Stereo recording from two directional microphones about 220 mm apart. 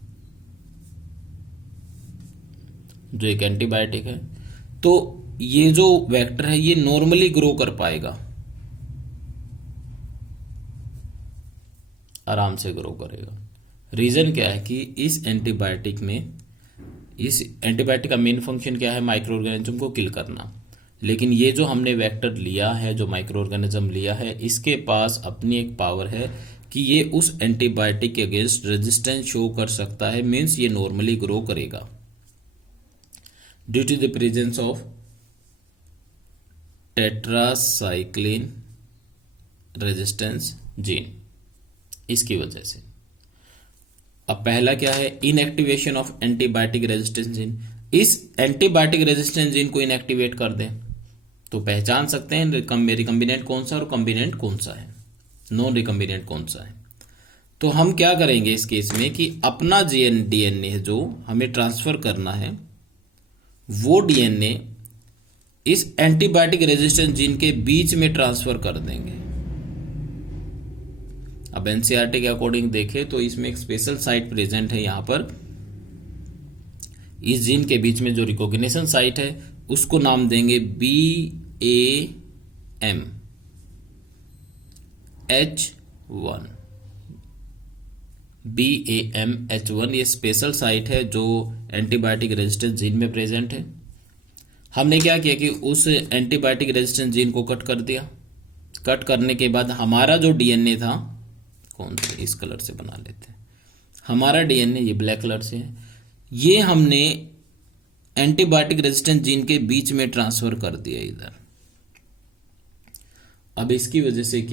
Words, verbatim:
जो एक एंटीबायोटिक है, तो ये जो वेक्टर है ये नॉर्मली ग्रो कर पाएगा, आराम से ग्रो करेगा। रीजन क्या है कि इस एंटीबायोटिक में, इस एंटीबायोटिक का मेन फंक्शन क्या है, माइक्रो ऑर्गेनिज्म को किल करना। लेकिन ये जो हमने वेक्टर लिया है, जो माइक्रो ऑर्गेनिज्म लिया है, इसके पास अपनी एक पावर है कि ये उस एंटीबायोटिक के अगेंस्ट रेजिस्टेंस शो कर सकता है, मीन्स ये नॉर्मली ग्रो करेगा due to the presence of tetracycline resistance gene. इसकी वजह से अब पहला क्या है, inactivation of antibiotic resistance gene. इस एंटीबायोटिक रेजिस्टेंस जीन को इनएक्टिवेट कर दें तो पहचान सकते हैं रिकम्बिनेंट कौन सा और कम्बिनेंट कौन सा है, नॉन रिकम्बिनेंट कौन सा है। तो हम क्या करेंगे इस केस में कि अपना डीएनए जो हमें ट्रांसफर करना है, वो डीएनए इस एंटीबायोटिक रेजिस्टेंस जीन के बीच में ट्रांसफर कर देंगे। अब एनसीईआरटी के अकॉर्डिंग देखें तो इसमें एक स्पेशल साइट प्रेजेंट है, यहां पर इस जीन के बीच में जो रिकॉग्निशन साइट है उसको नाम देंगे B A M H one. B A M H one ये स्पेशल साइट है जो एंटीबायोटिक रेजिस्टेंस जीन में प्रेजेंट है। हमने क्या किया कि उस एंटीबायोटिक रेजिस्टेंस जीन को कट कर दिया। कट करने के बाद हमारा जो डीएनए था, कौन से इस कलर से बना लेते हैं, हमारा डीएनए ये ब्लैक कलर से है, ये हमने एंटीबायोटिक रेजिस्टेंस जीन के बीच में ट्रांसफर कर दिया इधर। अब इसकी वजह से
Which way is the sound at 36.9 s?
40° right (ahead or behind).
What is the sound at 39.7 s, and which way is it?
Speech, 40° right (ahead or behind).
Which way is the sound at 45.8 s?
40° right (ahead or behind).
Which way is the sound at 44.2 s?
40° right (ahead or behind).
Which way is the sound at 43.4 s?
35° right (ahead or behind).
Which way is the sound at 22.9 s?
35° right (ahead or behind).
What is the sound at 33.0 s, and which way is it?
Speech, 35° right (ahead or behind).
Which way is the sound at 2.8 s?
35° right (ahead or behind).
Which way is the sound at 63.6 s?
40° right (ahead or behind).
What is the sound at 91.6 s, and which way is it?
Speech, 45° right (ahead or behind).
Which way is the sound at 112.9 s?
40° right (ahead or behind).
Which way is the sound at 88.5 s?
40° right (ahead or behind).